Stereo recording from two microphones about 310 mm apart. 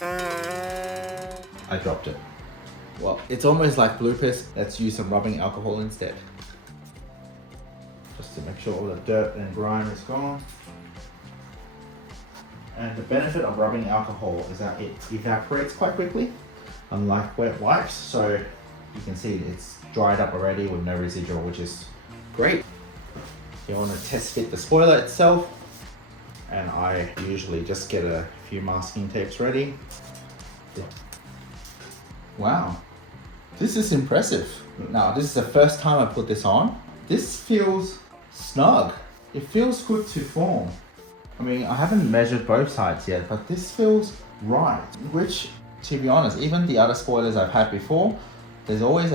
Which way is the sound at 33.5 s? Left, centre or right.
Centre.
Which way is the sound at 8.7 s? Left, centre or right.
Right.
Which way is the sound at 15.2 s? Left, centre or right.
Right.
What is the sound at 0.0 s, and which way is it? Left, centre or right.
Music, centre.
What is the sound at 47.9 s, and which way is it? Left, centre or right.
Speech, right.